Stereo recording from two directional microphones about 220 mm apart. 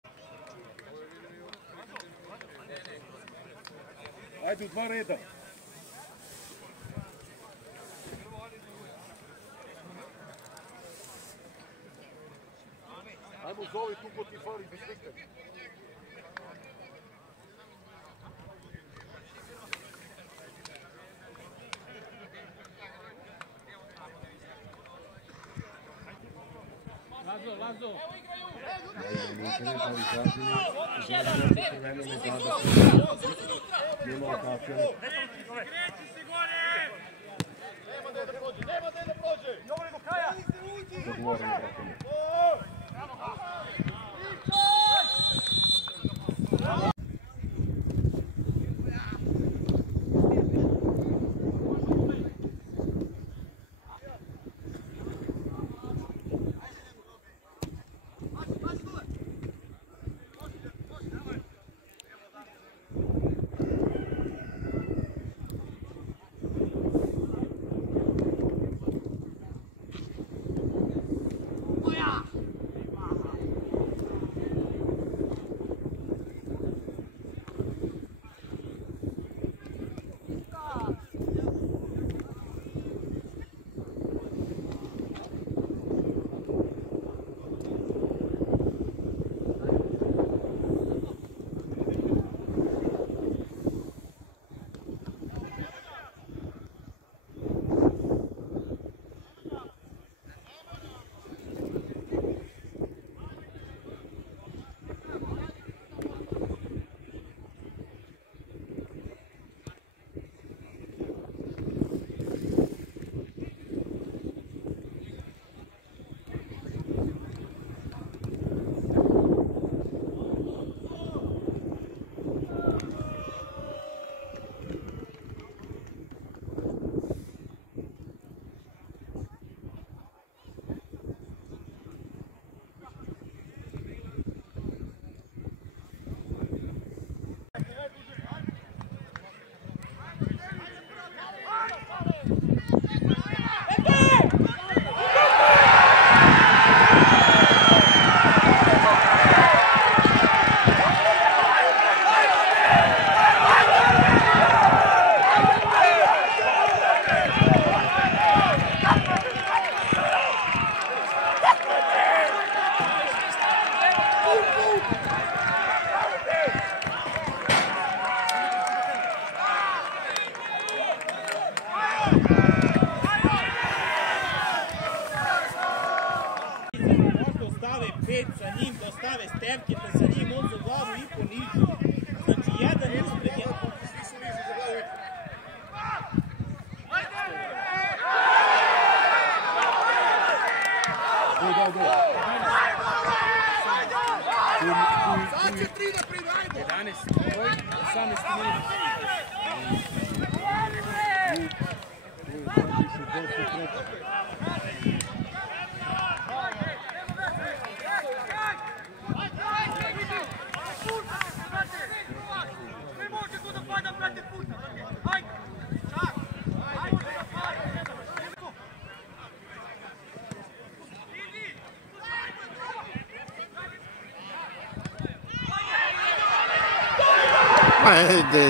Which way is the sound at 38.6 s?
25° left (ahead or behind).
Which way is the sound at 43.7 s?
20° right (ahead or behind).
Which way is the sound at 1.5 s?
5° right (ahead or behind).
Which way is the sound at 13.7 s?
15° left (ahead or behind).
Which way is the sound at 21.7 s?
Centre (ahead or behind).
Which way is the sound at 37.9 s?
25° left (ahead or behind).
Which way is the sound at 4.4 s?
45° left (ahead or behind).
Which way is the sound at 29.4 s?
35° left (ahead or behind).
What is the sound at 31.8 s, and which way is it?
Speech, 50° left (ahead or behind).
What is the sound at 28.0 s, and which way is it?
Speech, 30° left (ahead or behind).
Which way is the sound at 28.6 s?
20° left (ahead or behind).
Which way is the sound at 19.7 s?
Centre (ahead or behind).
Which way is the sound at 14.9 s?
45° right (ahead or behind).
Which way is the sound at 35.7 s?
55° right (ahead or behind).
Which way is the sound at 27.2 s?
55° left (ahead or behind).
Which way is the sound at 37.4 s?
Centre (ahead or behind).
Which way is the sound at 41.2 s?
20° left (ahead or behind).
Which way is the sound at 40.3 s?
40° right (ahead or behind).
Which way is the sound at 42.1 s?
35° left (ahead or behind).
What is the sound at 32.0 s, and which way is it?
Speech, 35° left (ahead or behind).